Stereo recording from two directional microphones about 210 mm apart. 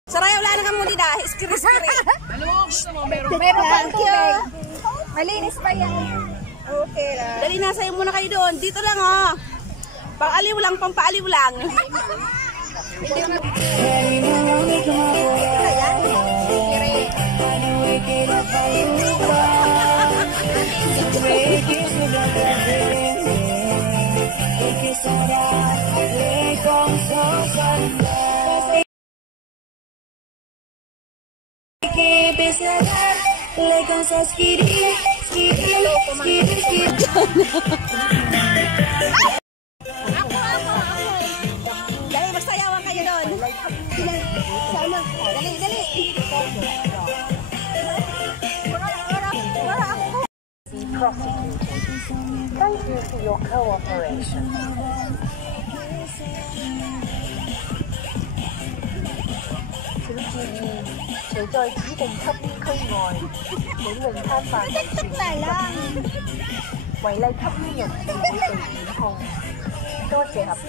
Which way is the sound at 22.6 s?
40° right (ahead or behind).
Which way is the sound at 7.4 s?
10° left (ahead or behind).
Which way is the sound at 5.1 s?
45° right (ahead or behind).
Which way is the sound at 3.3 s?
35° right (ahead or behind).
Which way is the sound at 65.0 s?
Centre (ahead or behind).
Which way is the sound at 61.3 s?
45° left (ahead or behind).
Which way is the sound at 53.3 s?
50° left (ahead or behind).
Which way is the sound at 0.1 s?
15° left (ahead or behind).